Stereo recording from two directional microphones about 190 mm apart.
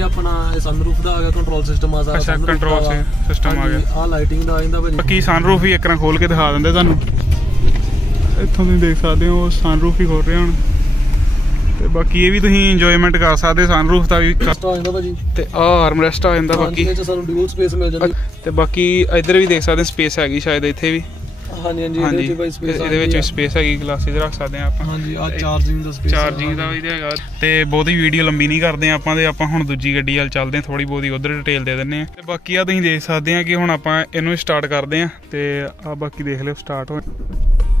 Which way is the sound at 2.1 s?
5° right (ahead or behind).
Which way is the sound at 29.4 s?
Centre (ahead or behind).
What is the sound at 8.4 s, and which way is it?
Speech, 20° right (ahead or behind).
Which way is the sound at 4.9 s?
10° right (ahead or behind).